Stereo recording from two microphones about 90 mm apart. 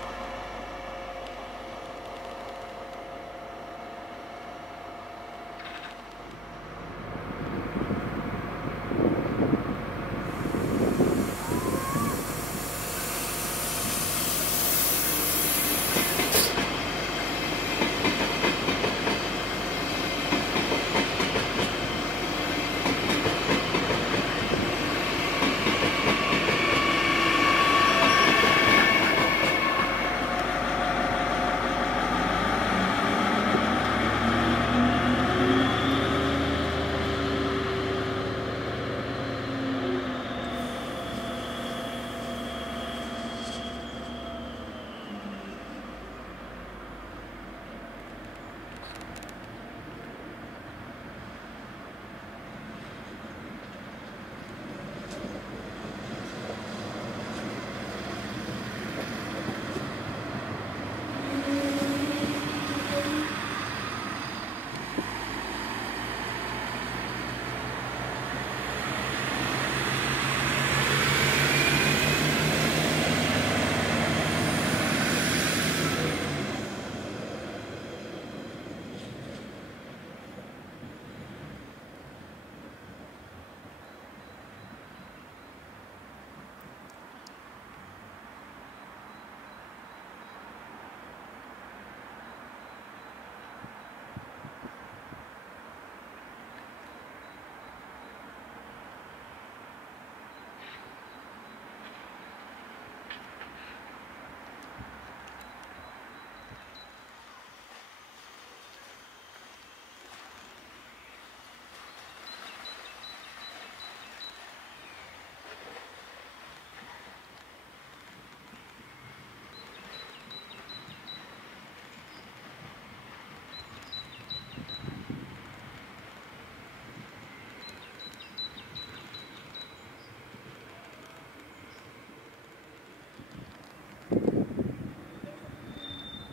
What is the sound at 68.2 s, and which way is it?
Vehicle, 20° right (ahead or behind).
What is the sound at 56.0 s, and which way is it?
Vehicle, 5° right (ahead or behind).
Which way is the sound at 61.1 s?
20° right (ahead or behind).